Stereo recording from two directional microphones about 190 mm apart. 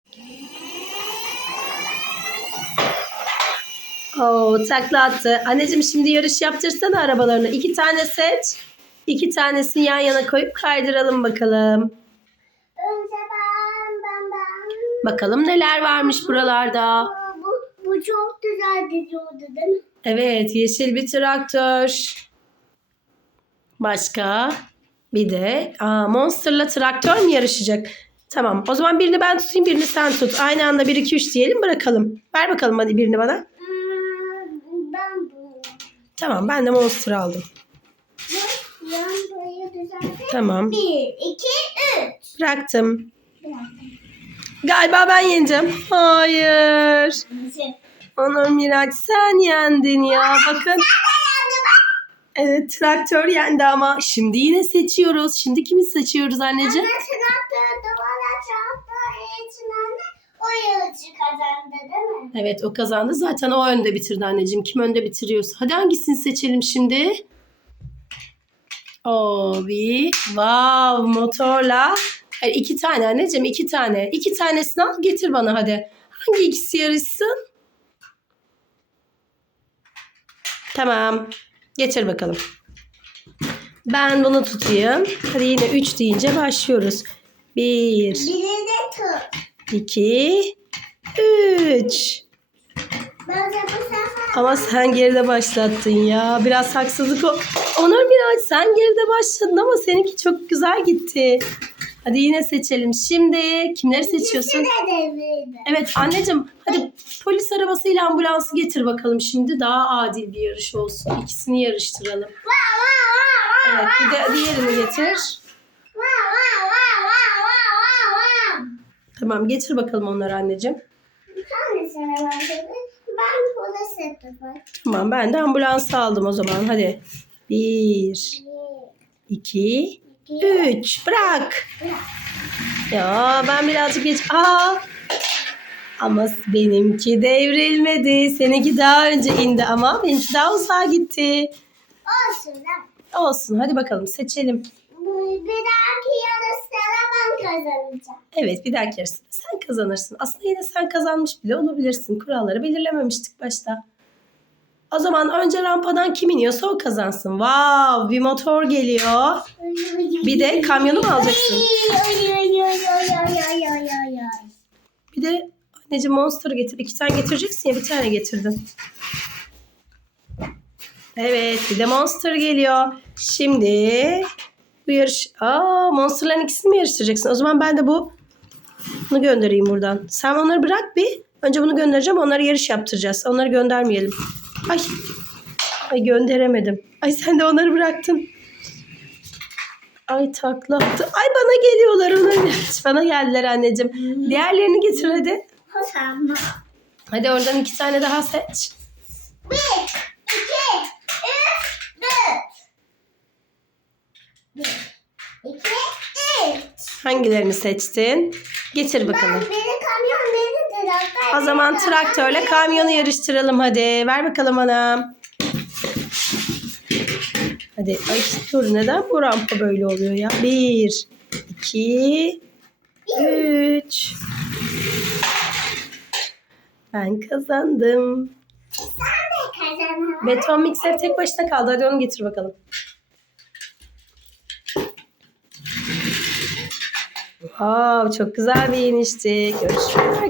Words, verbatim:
Oo, takla attı. Anneciğim şimdi yarış yaptırsana arabalarını. İki tane seç. İki tanesini yan yana koyup kaydıralım bakalım. Önce ben, ben, ben. Bakalım neler varmış buralarda. Bu, bu çok güzel gidiyordu değil mi? Evet, yeşil bir traktör. Başka? Bir de aa, Monster'la traktör mü yarışacak? Tamam, o zaman birini ben tutayım, birini sen tut. Aynı anda bir iki üç diyelim, bırakalım. Ver bakalım hadi birini bana. Ben bu. Tamam, ben de Monster aldım. Tamam. Bir, iki, üç. Bıraktım. Galiba ben yeneceğim. Hayır. Onur Miraç sen yendin ya. Bakın. Evet, traktör yendi ama şimdi yine seçiyoruz. Şimdi kimi seçiyoruz anneciğim? Anne traktör duvara traktör için anne o yarışı kazandı değil mi? Evet, o kazandı. Zaten o önde bitirdi anneciğim. Kim önde bitiriyorsa. Hadi hangisini seçelim şimdi? Oo, bir wow motorla. Hayır, iki tane anneciğim, iki tane. İki tanesini al getir bana hadi. Hangi ikisi yarışsın? Tamam. Getir bakalım. Ben bunu tutayım. Hadi yine üç deyince başlıyoruz. Bir. Birini tut. İki. Üç. Ama sen geride başlattın ya. Biraz haksızlık o. Onur Miraç sen geride başladın ama seninki çok güzel gitti. Hadi yine seçelim. Şimdi kimleri seçiyorsun? Evet anneciğim hadi polis arabasıyla ambulansı getir bakalım şimdi. Daha adil bir yarış olsun. İkisini yarıştıralım. Evet, bir de diğerini getir. Tamam, getir bakalım onları anneciğim. Ben polis ettim. Tamam, ben de ambulans aldım o zaman. Hadi. Bir, iki, üç. Bırak. Ya ben birazcık geç. Aa! Ama benimki devrilmedi. Seninki daha önce indi ama benimki daha uzağa gitti. Olsun. Olsun. Hadi bakalım seçelim. Bir dahaki yarışlara ben kazanacağım. Evet, bir dahaki yarışta sen kazanırsın. Aslında yine sen kazanmış bile olabilirsin. Kuralları belirlememiştik başta. O zaman önce rampadan kim iniyorsa o kazansın. Wow, bir motor geliyor. Bir de kamyonu mu alacaksın? Bir de anneciğim Monster'ı getir. İki tane getireceksin ya, bir tane getirdin. Evet, bir de Monster geliyor. Şimdi bu yarış... Aa, Monster'ların ikisini mi yarıştıracaksın? O zaman ben de bu bunu göndereyim buradan. Sen onları bırak bir. Önce bunu göndereceğim. Onları yarış yaptıracağız. Onları göndermeyelim. Ay. Ay gönderemedim. Ay sen de onları bıraktın. Ay takla attı. Ay bana geliyorlar onlar. Bana geldiler anneciğim. Hmm. Diğerlerini getir hadi. Tamam. Hadi oradan iki tane daha seç. Bir, iki, üç, dört. Bir, iki, üç. Hangilerini seçtin? Getir bakalım. Ben, beni kamyon, beni traktör. O zaman traktörle kamyonu yarıştıralım hadi. Ver bakalım bana. Hadi. Ay dur, neden bu rampa böyle oluyor ya? Bir, iki, üç. Ben kazandım. Sen de kazandın. Beton mikser tek başına kaldı. Hadi onu getir bakalım. Wow, çok güzel bir inişti. Görüşürüz.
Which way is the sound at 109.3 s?
5° right (ahead or behind).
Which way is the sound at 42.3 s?
10° left (ahead or behind).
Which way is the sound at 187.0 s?
5° right (ahead or behind).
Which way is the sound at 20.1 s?
5° right (ahead or behind).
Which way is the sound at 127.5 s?
5° right (ahead or behind).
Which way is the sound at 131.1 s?
10° right (ahead or behind).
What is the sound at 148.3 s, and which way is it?
Speech, centre (ahead or behind).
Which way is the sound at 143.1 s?
5° left (ahead or behind).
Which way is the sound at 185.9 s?
Centre (ahead or behind).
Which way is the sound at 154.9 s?
5° right (ahead or behind).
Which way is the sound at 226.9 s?
Centre (ahead or behind).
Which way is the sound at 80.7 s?
Centre (ahead or behind).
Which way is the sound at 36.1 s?
10° left (ahead or behind).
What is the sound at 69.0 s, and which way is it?
A woman's voice, 5° right (ahead or behind).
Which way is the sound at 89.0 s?
40° left (ahead or behind).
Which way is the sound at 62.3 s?
Centre (ahead or behind).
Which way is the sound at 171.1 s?
Centre (ahead or behind).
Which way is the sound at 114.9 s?
Centre (ahead or behind).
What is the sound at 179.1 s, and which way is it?
Speech, centre (ahead or behind).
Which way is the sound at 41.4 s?
40° left (ahead or behind).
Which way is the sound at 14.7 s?
5° right (ahead or behind).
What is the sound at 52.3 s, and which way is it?
Speech, 10° left (ahead or behind).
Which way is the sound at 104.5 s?
55° left (ahead or behind).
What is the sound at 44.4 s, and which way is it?
A child's voice, 5° left (ahead or behind).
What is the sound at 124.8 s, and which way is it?
Speech, 15° left (ahead or behind).